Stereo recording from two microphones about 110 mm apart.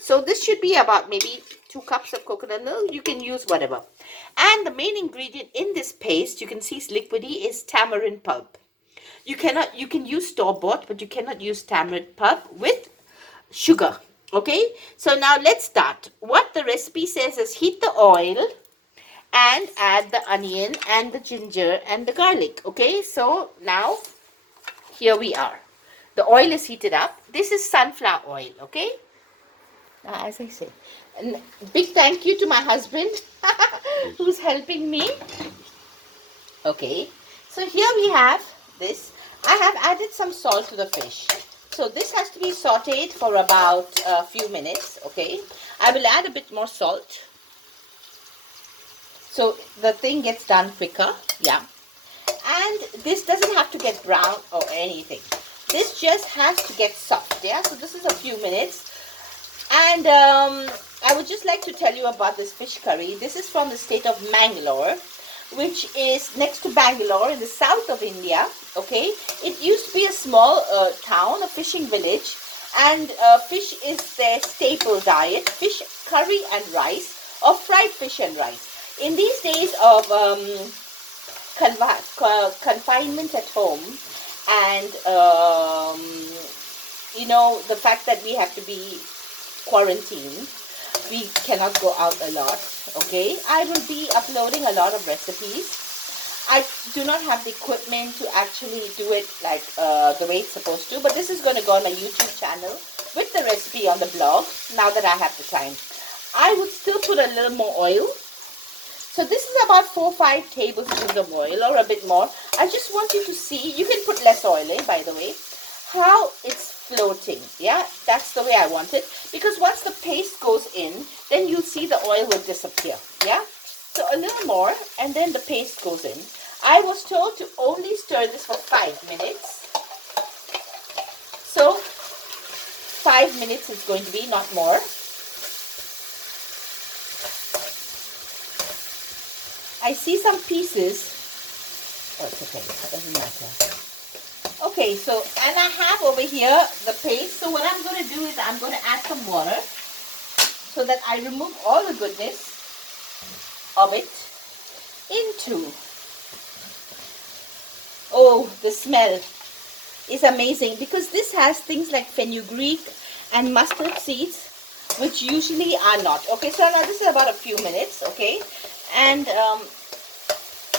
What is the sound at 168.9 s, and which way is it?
Stir, 80° right.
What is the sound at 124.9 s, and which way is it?
Frying, 55° right (ahead or behind).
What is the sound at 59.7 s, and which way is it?
Speech, 55° right (ahead or behind).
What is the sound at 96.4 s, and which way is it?
Sizzle, 40° right (ahead or behind).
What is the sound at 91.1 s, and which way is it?
Stir, 60° right (ahead or behind).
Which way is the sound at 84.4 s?
55° right (ahead or behind).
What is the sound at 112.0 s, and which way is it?
Speech, 45° right (ahead or behind).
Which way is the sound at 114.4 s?
35° right (ahead or behind).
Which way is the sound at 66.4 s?
30° right (ahead or behind).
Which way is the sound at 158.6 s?
65° right (ahead or behind).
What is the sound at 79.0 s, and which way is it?
Sizzle, 55° right (ahead or behind).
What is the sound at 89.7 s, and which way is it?
Stir, 55° right (ahead or behind).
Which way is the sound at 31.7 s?
45° right (ahead or behind).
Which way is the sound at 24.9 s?
10° left (ahead or behind).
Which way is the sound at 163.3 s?
85° right.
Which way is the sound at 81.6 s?
55° right (ahead or behind).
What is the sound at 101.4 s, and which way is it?
Sizzle, 45° right (ahead or behind).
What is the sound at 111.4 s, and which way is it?
Frying, 75° right (ahead or behind).